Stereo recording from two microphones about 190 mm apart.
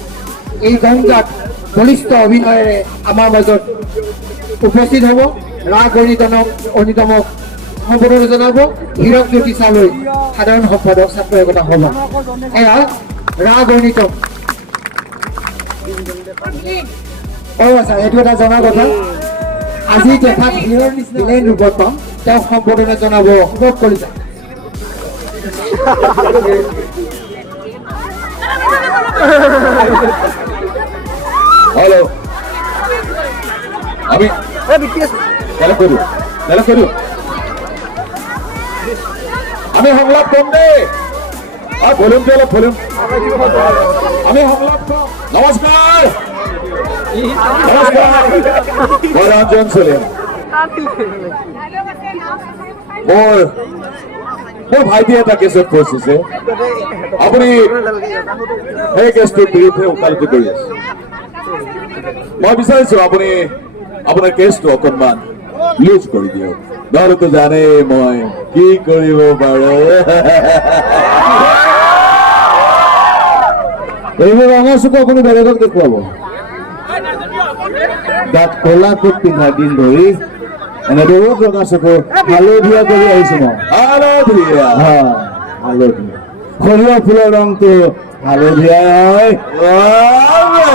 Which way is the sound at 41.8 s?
65° left (ahead or behind).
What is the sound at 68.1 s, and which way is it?
Speech, 65° left (ahead or behind).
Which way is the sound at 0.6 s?
60° left (ahead or behind).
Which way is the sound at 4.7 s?
60° left (ahead or behind).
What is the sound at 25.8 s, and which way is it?
Speech, 15° right (ahead or behind).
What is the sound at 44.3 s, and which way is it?
Speech, 65° left (ahead or behind).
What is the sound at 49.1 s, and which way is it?
A man's voice, 65° left (ahead or behind).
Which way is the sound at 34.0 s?
65° left (ahead or behind).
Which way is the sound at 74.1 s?
65° left (ahead or behind).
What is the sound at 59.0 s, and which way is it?
A man's voice, 60° left (ahead or behind).